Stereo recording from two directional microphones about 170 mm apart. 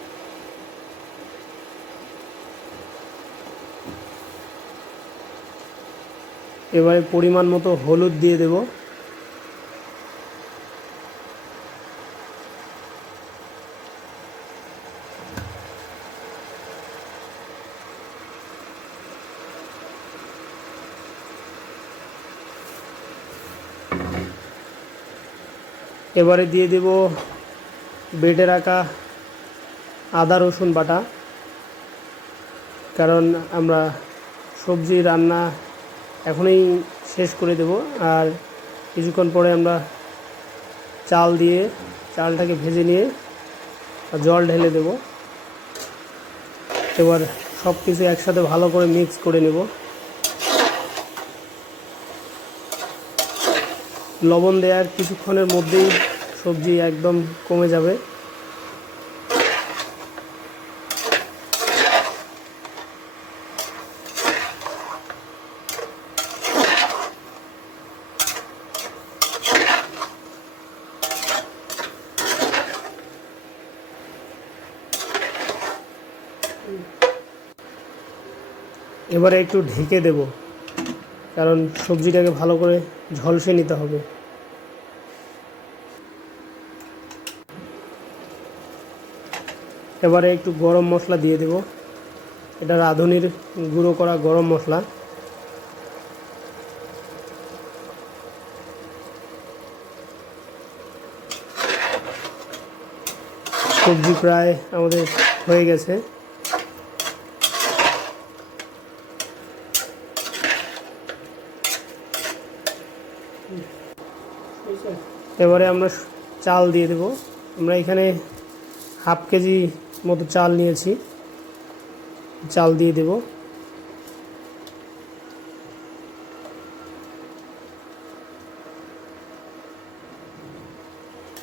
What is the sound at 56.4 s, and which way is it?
Speech, 15° left (ahead or behind).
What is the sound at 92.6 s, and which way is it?
Speech, 20° left (ahead or behind).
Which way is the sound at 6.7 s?
20° left (ahead or behind).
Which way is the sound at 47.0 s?
20° left (ahead or behind).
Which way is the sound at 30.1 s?
20° left (ahead or behind).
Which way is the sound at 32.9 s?
20° left (ahead or behind).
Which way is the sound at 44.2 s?
15° left (ahead or behind).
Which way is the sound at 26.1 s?
20° left (ahead or behind).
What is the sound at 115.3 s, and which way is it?
Speech, 20° left (ahead or behind).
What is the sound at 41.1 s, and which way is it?
Speech, 20° left (ahead or behind).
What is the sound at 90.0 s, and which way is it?
Speech, 20° left (ahead or behind).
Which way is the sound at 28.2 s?
20° left (ahead or behind).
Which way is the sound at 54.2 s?
15° left (ahead or behind).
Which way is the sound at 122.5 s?
20° left (ahead or behind).